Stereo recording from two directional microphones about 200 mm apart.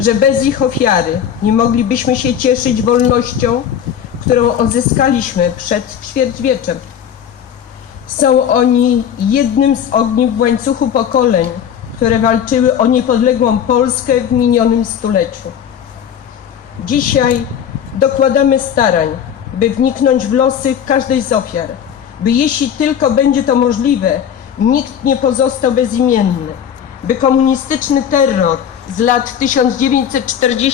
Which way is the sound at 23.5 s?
45° left (ahead or behind).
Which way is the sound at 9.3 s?
45° left (ahead or behind).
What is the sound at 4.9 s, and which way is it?
A man's voice, 40° left (ahead or behind).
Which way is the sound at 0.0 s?
45° left (ahead or behind).